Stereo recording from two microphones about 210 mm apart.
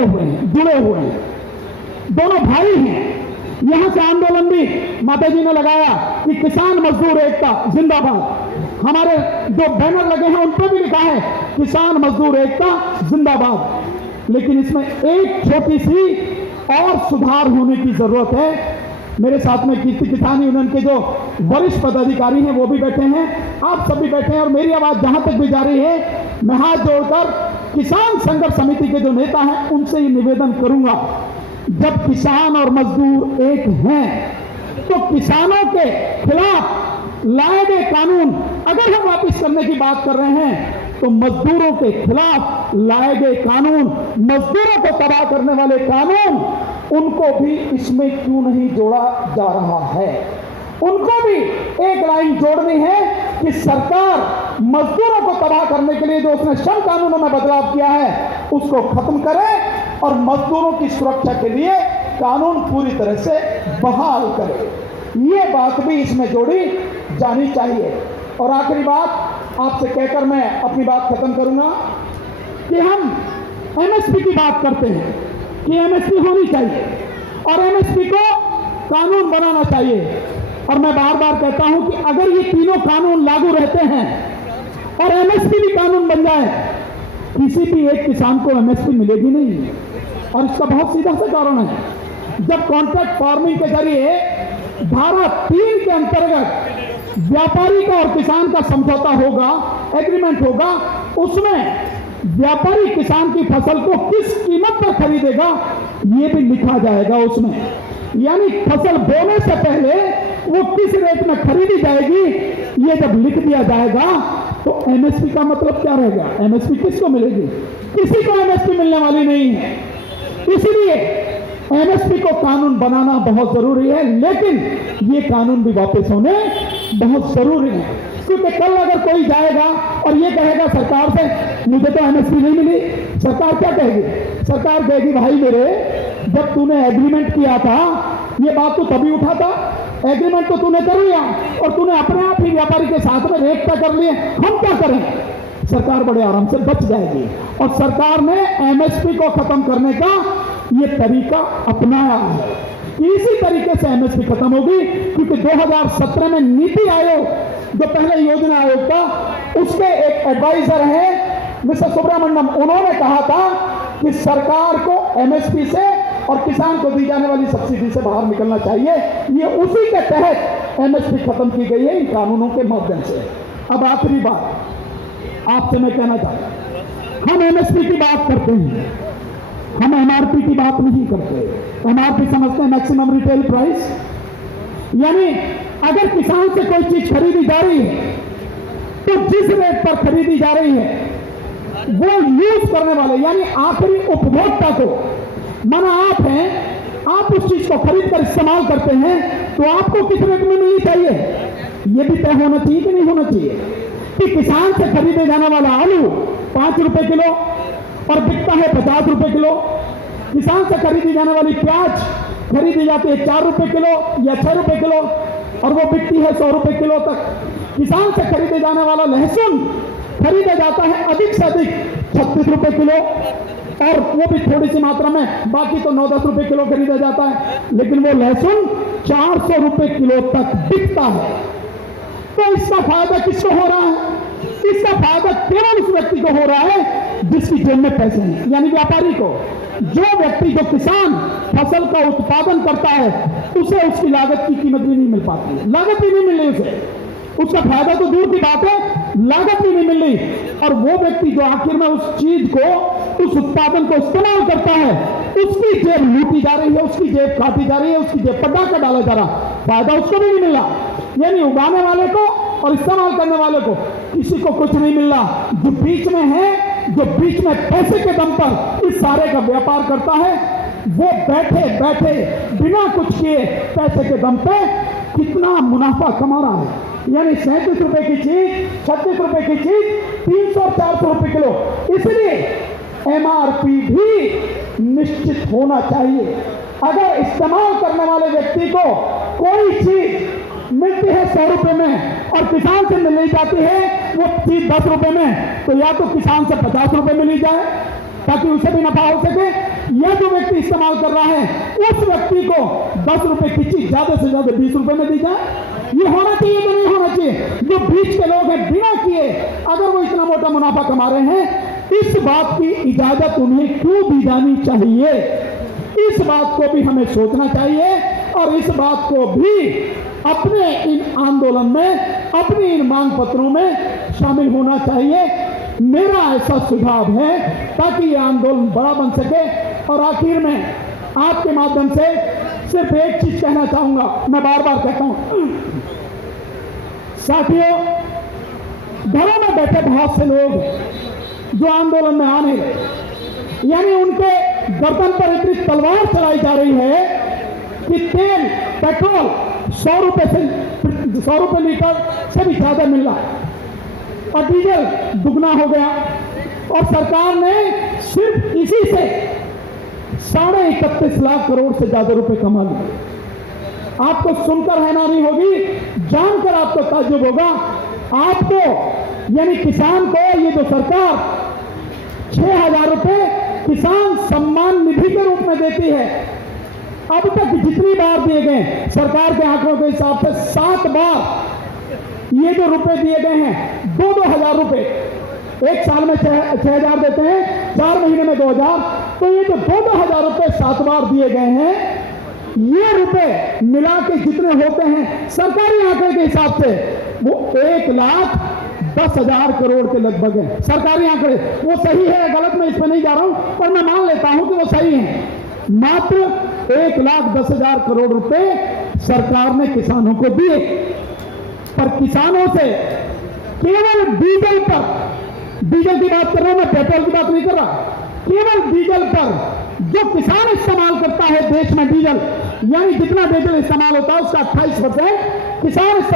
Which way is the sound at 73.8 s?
30° left (ahead or behind).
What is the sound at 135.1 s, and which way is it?
A man's voice, 35° left (ahead or behind).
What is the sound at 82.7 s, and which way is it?
A woman's voice, 40° left (ahead or behind).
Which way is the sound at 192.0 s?
40° left (ahead or behind).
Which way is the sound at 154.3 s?
25° left (ahead or behind).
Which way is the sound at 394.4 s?
40° left (ahead or behind).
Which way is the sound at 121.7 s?
35° left (ahead or behind).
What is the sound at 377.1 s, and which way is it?
A man's voice, 35° left (ahead or behind).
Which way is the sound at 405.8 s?
45° left (ahead or behind).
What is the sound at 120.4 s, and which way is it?
Hoot, 40° left (ahead or behind).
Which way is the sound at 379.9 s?
30° left (ahead or behind).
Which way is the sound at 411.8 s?
50° left (ahead or behind).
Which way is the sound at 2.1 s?
40° left (ahead or behind).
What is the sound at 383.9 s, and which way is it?
A man's voice, 40° left (ahead or behind).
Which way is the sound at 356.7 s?
35° left (ahead or behind).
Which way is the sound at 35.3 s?
35° left (ahead or behind).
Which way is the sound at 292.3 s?
35° left (ahead or behind).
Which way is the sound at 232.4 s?
35° left (ahead or behind).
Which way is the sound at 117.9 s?
35° left (ahead or behind).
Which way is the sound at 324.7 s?
30° left (ahead or behind).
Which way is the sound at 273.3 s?
30° left (ahead or behind).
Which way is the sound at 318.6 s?
25° left (ahead or behind).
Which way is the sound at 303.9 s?
40° left (ahead or behind).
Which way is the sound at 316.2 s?
40° left (ahead or behind).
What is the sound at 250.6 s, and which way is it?
A woman's voice, 40° left (ahead or behind).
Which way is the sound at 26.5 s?
35° left (ahead or behind).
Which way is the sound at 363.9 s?
35° left (ahead or behind).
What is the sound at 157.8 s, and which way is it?
A man's voice, 50° left (ahead or behind).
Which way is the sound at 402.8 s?
40° left (ahead or behind).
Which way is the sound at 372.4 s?
40° left (ahead or behind).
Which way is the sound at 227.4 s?
45° left (ahead or behind).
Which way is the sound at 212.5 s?
45° left (ahead or behind).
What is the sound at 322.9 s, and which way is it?
A man's voice, 35° left (ahead or behind).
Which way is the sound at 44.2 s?
55° left (ahead or behind).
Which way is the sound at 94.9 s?
35° left (ahead or behind).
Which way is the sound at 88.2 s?
40° left (ahead or behind).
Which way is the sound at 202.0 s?
40° left (ahead or behind).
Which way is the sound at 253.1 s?
40° left (ahead or behind).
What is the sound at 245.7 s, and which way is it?
A woman's voice, 35° left (ahead or behind).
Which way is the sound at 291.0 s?
40° left (ahead or behind).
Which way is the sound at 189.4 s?
45° left (ahead or behind).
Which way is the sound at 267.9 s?
30° left (ahead or behind).